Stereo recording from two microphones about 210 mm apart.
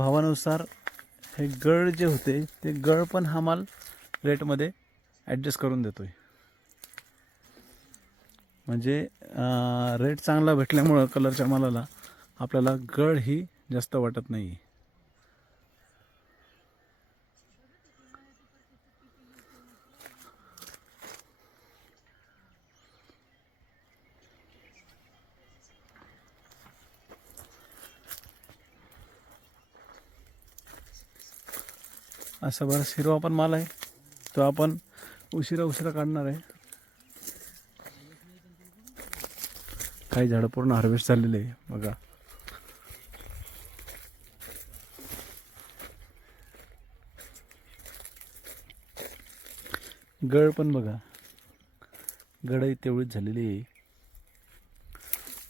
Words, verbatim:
भावानुसार हे गळ जे होते ते गळ पण हा माल रेटमध्ये ॲडजस्ट करून देतो आहे. म्हणजे रेट चांगला भेटल्यामुळं कलरच्या मालाला आपल्याला गळ ही जास्त वाटत नाही. असा बराच हिरवा पण माल आहे, तो आपण उशिरा उशिरा काढणार आहे. काही झाडं पूर्ण हार्वेस्ट झालेले आहे बघा. गळ पण बघा, गळही तेवढीच झालेली आहे.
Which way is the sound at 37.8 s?
55° right (ahead or behind).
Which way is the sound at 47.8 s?
55° right (ahead or behind).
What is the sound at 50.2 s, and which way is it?
Speech, centre (ahead or behind).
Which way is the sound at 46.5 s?
55° right (ahead or behind).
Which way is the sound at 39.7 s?
55° right (ahead or behind).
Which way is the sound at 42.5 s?
50° right (ahead or behind).